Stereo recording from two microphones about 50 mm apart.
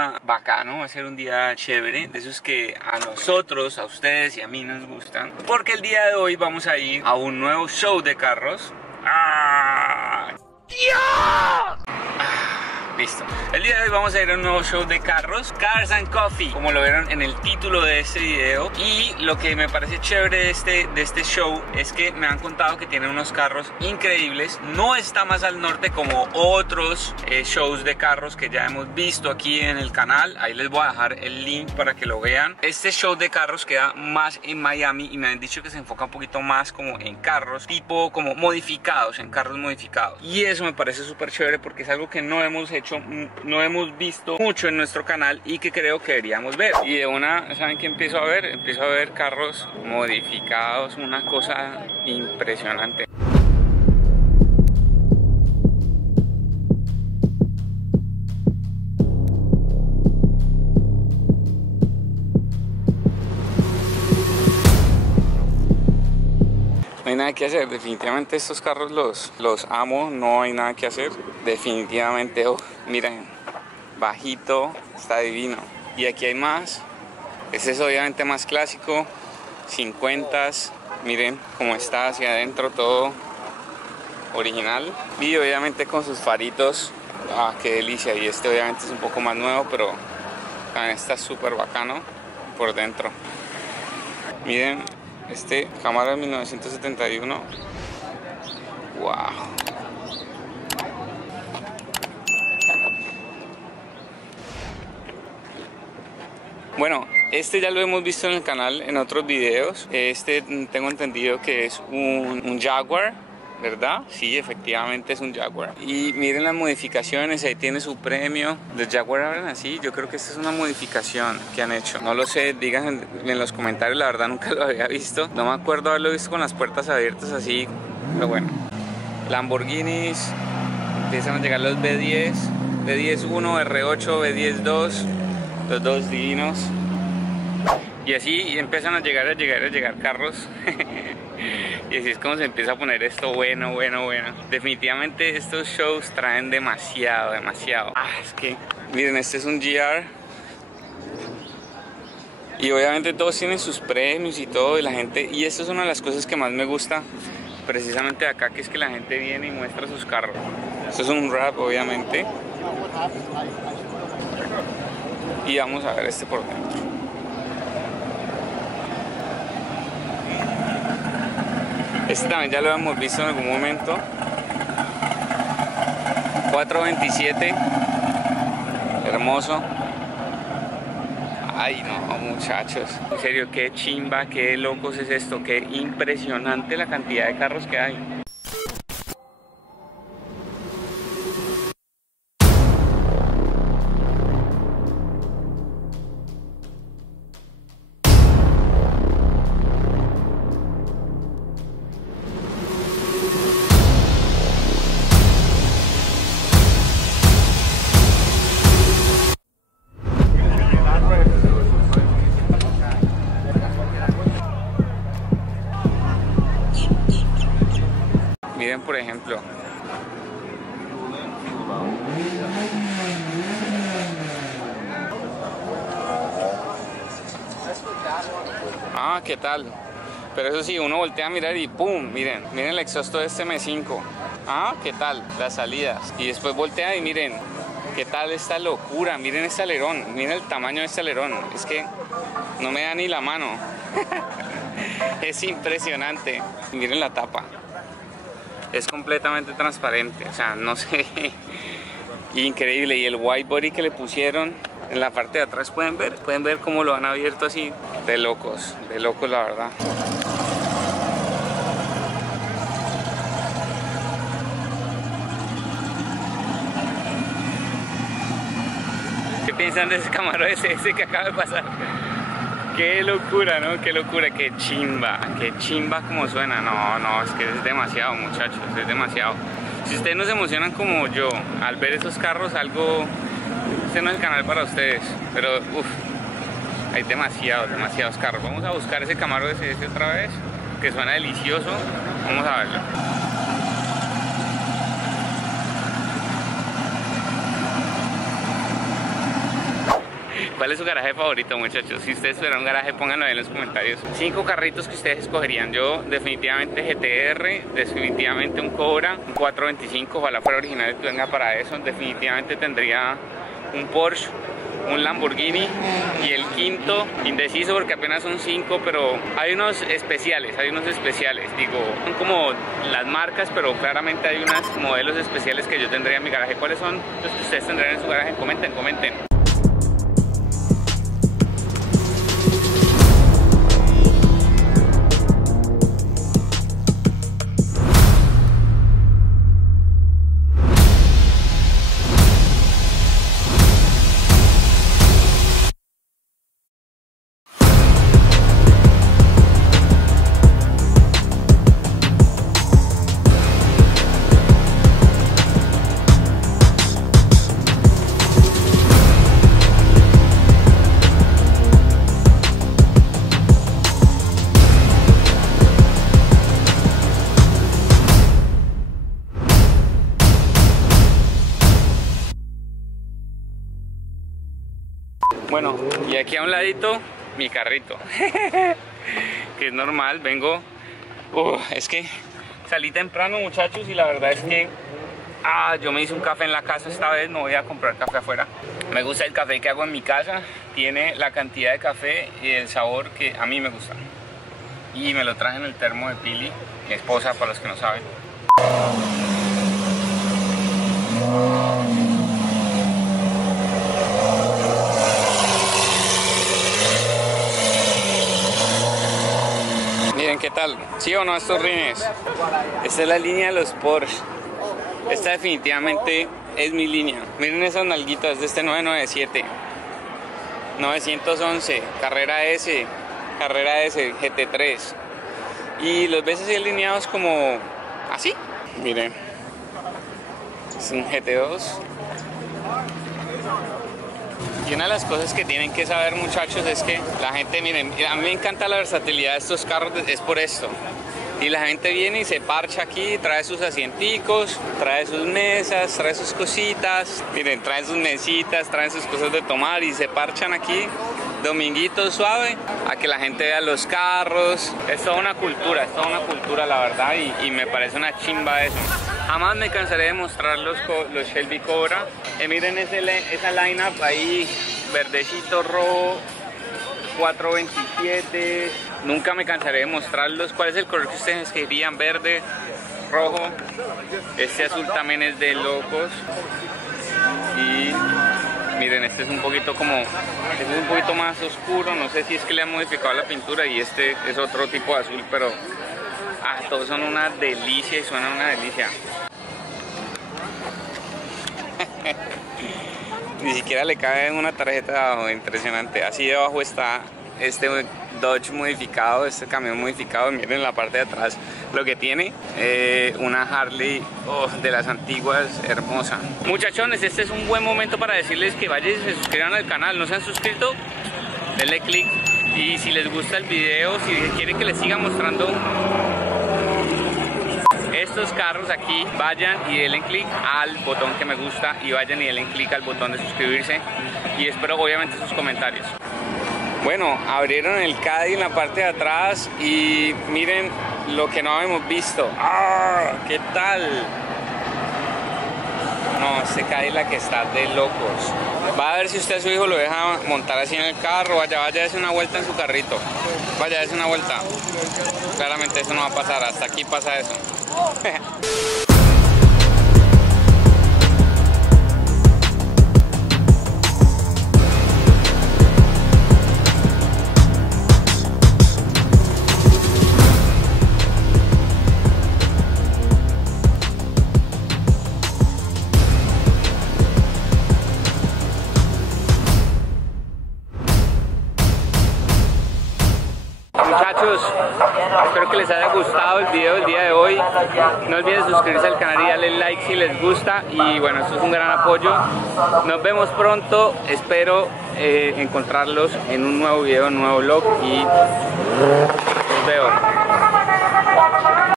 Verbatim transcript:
bacano, va a ser un día chévere, de esos que a nosotros, a ustedes y a mí nos gustan, porque el día de hoy vamos a ir a un nuevo show de carros. ¡Ah! ¡Dios! Listo. El día de hoy vamos a ir a un nuevo show de carros, Cars and Coffee, como lo vieron en el título de este video. Y lo que me parece chévere de este, de este show es que me han contado que tienen unos carros increíbles. No está más al norte como otros eh, shows de carros que ya hemos visto aquí en el canal. Ahí les voy a dejar el link para que lo vean. Este show de carros queda más en Miami y me han dicho que se enfoca un poquito más como en carros tipo como modificados, en carros modificados. Y eso me parece súper chévere porque es algo que no hemos hecho, no hemos visto mucho en nuestro canal y que creo que deberíamos ver. Y de una, ¿saben qué empiezo a ver? Empiezo a ver carros modificados, una cosa impresionante. No hay nada que hacer, definitivamente estos carros los, los amo, no hay nada que hacer. Definitivamente, oh, miren, bajito, está divino. Y aquí hay más, este es obviamente más clásico, cincuentas, miren cómo está hacia adentro todo original. Y obviamente con sus faritos, ah, qué delicia. Y este obviamente es un poco más nuevo, pero también está súper bacano por dentro. Miren. Este Camaro de mil novecientos setenta y uno. Wow. Bueno, este ya lo hemos visto en el canal en otros videos. Este tengo entendido que es un, un Jaguar, ¿verdad? Sí, efectivamente es un Jaguar. Y miren las modificaciones, ahí tiene su premio. Los Jaguar abren así, yo creo que esta es una modificación que han hecho. No lo sé, digan en los comentarios, la verdad nunca lo había visto. No me acuerdo haberlo visto con las puertas abiertas así, pero bueno. Lamborghinis, empiezan a llegar los B diez, B diez uno, R ocho, B diez dos, los dos divinos. Y así empiezan a llegar, a llegar, a llegar carros. Y así es como se empieza a poner esto bueno, bueno, bueno. Definitivamente estos shows traen demasiado, demasiado. Ah, es que, miren, este es un G R. Y obviamente todos tienen sus premios y todo. Y la gente, y esto es una de las cosas que más me gusta precisamente de acá, que es que la gente viene y muestra sus carros. Esto es un Rap, obviamente. Y vamos a ver este por dentro. Este también ya lo hemos visto en algún momento. cuatro veintisiete. Hermoso. Ay no, muchachos. En serio, qué chimba, qué locos es esto. Qué impresionante la cantidad de carros que hay. Miren, por ejemplo, ah, ¿qué tal? Pero eso sí, uno voltea a mirar y ¡pum! Miren, miren el exhausto de este M cinco. Ah, ¿qué tal? Las salidas. Y después voltea y miren, ¿qué tal esta locura? Miren este alerón, miren el tamaño de este alerón. Es que no me da ni la mano. Es impresionante. Miren la tapa. Es completamente transparente, o sea, no sé, increíble. Y el white body que le pusieron en la parte de atrás, pueden ver, pueden ver cómo lo han abierto así, de locos, de locos la verdad. ¿Qué piensan de ese Camaro ese, ese que acaba de pasar? Qué locura, ¿no? Qué locura, qué chimba, qué chimba como suena. No, no, es que es demasiado, muchachos, es demasiado. Si ustedes no se emocionan como yo al ver esos carros, algo, este no es el canal para ustedes. Pero, uff, hay demasiados, demasiados carros. Vamos a buscar ese Camaro ese, ese otra vez, que suena delicioso. Vamos a verlo. ¿Cuál es su garaje favorito, muchachos? Si ustedes tuvieran un garaje, pónganlo ahí en los comentarios. Cinco carritos que ustedes escogerían. Yo definitivamente G T R, definitivamente un Cobra, un cuatro veinticinco, ojalá fuera original y venga para eso. Definitivamente tendría un Porsche, un Lamborghini y el quinto indeciso porque apenas son cinco, pero hay unos especiales, hay unos especiales, digo, son como las marcas, pero claramente hay unos modelos especiales que yo tendría en mi garaje. ¿Cuáles son los que ustedes tendrían en su garaje? Comenten, comenten. Bueno, y aquí a un ladito mi carrito, que es normal, vengo, uh, es que salí temprano, muchachos, y la verdad es que ah, yo me hice un café en la casa esta vez, no voy a comprar café afuera. Me gusta el café que hago en mi casa, tiene la cantidad de café y el sabor que a mí me gusta. Y me lo traje en el termo de Pili, mi esposa, para los que no saben. Miren qué tal, ¿sí o no estos rines? Esta es la línea de los Porsche. Esta definitivamente es mi línea. Miren esas nalguitas de este nueve nueve siete, novecientos once, Carrera S, Carrera S, G T tres. Y los ves así alineados como así. Miren, es un G T dos. Y una de las cosas que tienen que saber, muchachos, es que la gente, miren, a mí me encanta la versatilidad de estos carros, es por esto. Y la gente viene y se parcha aquí, trae sus asienticos, trae sus mesas, trae sus cositas, miren, traen sus mesitas, traen sus cosas de tomar y se parchan aquí, dominguito suave, a que la gente vea los carros. Es toda una cultura, es toda una cultura, la verdad, y, y me parece una chimba eso. Jamás me cansaré de mostrar los, los Shelby Cobra. Eh, miren ese, esa line-up ahí, verdecito, rojo, cuatro veintisiete. Nunca me cansaré de mostrarlos. ¿Cuál es el color que ustedes querían? Verde, rojo. Este azul también es de locos. Y miren, este es un poquito como, este es un poquito más oscuro. No sé si es que le han modificado la pintura. Y este es otro tipo de azul, pero ah, todos son una delicia y suenan una delicia. Ni siquiera le cabe una tarjeta de abajo, impresionante. Así debajo está este Dodge modificado, este camión modificado. Miren la parte de atrás lo que tiene, eh, una Harley oh, de las antiguas, hermosa. Muchachones, este es un buen momento para decirles que vayan y se suscriban al canal. ¿No se han suscrito? Denle click. Y si les gusta el video, si quieren que les siga mostrando estos carros aquí, vayan y denle click al botón que me gusta y vayan y denle click al botón de suscribirse, y espero obviamente sus comentarios. Bueno, abrieron el Caddy en la parte de atrás y miren lo que no habíamos visto. ¡Ah! ¿Qué tal? No, este Cadillac está de locos. Va a ver si usted a su hijo lo deja montar así en el carro. Vaya, vaya, dése una vuelta en su carrito. Vaya, dése una vuelta. Claramente eso no va a pasar, hasta aquí pasa eso. Muchachos, espero que les haya gustado el video del día de hoy. No olviden suscribirse al canal y darle like si les gusta. Y bueno, esto es un gran apoyo. Nos vemos pronto. Espero eh, encontrarlos en un nuevo video, un nuevo vlog. Y los veo.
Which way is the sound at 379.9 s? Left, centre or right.
Centre.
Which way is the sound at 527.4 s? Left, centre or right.
Centre.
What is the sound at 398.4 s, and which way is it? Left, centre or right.
Telephone dialing, centre.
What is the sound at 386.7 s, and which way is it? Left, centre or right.
Speech, left.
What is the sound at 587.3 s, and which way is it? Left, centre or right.
Speech, left.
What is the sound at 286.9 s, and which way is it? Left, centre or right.
Speech, centre.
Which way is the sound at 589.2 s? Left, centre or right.
Left.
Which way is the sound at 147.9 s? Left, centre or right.
Centre.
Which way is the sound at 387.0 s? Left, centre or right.
Centre.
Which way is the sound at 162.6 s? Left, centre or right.
Centre.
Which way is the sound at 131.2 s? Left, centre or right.
Centre.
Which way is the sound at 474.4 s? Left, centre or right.
Left.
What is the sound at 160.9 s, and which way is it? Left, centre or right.
Speech, centre.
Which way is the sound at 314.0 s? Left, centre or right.
Centre.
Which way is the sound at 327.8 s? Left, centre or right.
Centre.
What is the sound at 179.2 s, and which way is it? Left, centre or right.
Speech, centre.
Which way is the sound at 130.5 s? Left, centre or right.
Centre.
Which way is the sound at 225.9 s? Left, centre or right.
Left.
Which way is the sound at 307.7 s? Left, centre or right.
Centre.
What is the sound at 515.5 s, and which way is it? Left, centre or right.
Vehicle, left.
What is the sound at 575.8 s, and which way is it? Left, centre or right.
Speech, left.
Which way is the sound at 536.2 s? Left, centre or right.
Centre.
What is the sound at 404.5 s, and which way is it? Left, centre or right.
Vehicle, centre.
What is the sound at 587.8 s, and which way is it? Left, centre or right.
Speech, centre.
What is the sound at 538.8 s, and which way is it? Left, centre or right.
Speech, centre.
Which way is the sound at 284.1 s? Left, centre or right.
Centre.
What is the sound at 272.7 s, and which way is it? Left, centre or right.
Speech, centre.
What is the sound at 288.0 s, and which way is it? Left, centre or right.
Speech, centre.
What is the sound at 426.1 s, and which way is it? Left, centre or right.
Speech, centre.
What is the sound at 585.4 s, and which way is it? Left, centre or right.
Speech, left.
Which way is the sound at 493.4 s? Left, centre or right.
Centre.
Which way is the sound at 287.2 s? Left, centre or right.
Centre.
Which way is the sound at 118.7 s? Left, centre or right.
Centre.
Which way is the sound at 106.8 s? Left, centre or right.
Centre.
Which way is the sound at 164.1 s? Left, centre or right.
Left.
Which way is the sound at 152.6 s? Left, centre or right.
Centre.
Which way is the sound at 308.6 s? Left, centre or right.
Centre.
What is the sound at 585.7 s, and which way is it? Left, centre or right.
Speech, centre.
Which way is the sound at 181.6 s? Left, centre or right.
Centre.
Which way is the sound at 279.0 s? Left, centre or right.
Centre.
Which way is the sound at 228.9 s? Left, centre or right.
Centre.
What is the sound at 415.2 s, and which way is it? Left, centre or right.
Speech, right.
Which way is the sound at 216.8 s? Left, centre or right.
Centre.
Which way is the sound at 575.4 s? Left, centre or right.
Centre.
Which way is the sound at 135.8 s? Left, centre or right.
Centre.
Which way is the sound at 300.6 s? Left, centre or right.
Centre.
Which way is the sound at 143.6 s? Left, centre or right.
Centre.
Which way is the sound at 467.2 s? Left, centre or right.
Left.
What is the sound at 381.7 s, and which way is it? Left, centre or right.
Speech, centre.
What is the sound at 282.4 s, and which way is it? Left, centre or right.
Speech, centre.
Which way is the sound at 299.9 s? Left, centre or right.
Centre.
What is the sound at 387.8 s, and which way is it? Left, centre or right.
Speech, centre.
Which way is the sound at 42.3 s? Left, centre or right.
Left.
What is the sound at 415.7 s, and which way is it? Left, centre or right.
Speech, centre.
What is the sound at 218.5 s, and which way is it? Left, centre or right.
Speech, centre.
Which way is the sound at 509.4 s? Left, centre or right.
Centre.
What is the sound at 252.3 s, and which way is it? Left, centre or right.
Speech, centre.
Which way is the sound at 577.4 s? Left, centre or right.
Left.